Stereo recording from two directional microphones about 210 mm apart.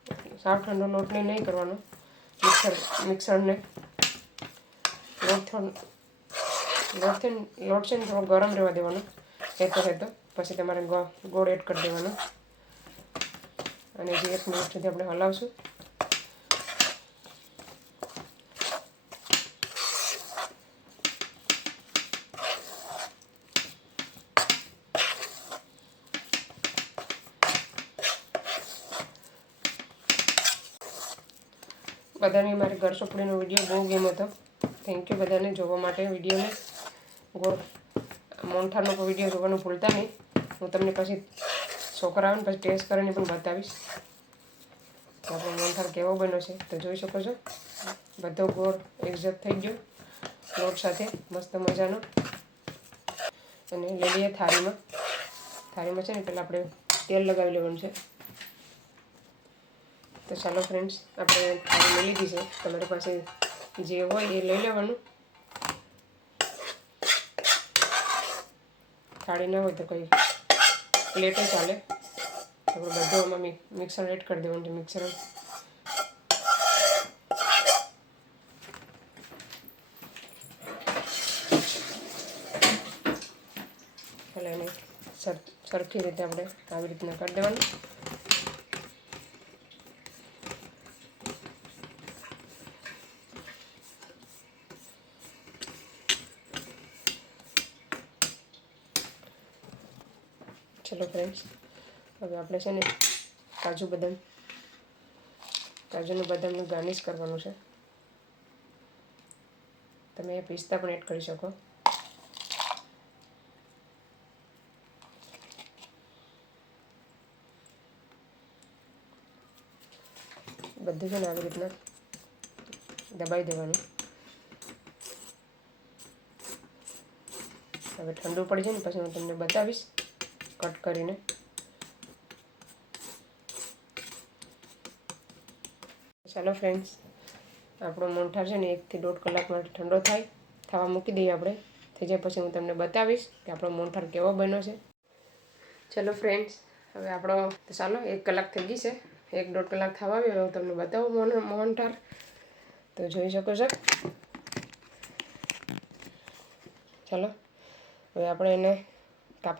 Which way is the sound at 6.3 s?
Centre (ahead or behind).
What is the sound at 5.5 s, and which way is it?
Speech, 20° right (ahead or behind).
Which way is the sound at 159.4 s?
35° right (ahead or behind).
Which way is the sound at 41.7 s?
20° right (ahead or behind).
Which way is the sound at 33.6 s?
10° right (ahead or behind).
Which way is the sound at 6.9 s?
15° right (ahead or behind).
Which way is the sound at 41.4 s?
5° right (ahead or behind).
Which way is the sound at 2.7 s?
20° right (ahead or behind).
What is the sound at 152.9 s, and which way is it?
Speech, 25° right (ahead or behind).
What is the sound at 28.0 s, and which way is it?
Chopping, 10° right (ahead or behind).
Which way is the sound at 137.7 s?
25° right (ahead or behind).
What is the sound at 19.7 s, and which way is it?
Filing, 10° right (ahead or behind).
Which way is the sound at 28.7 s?
20° right (ahead or behind).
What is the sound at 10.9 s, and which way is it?
Speech, 20° right (ahead or behind).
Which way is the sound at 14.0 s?
10° right (ahead or behind).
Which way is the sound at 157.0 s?
30° right (ahead or behind).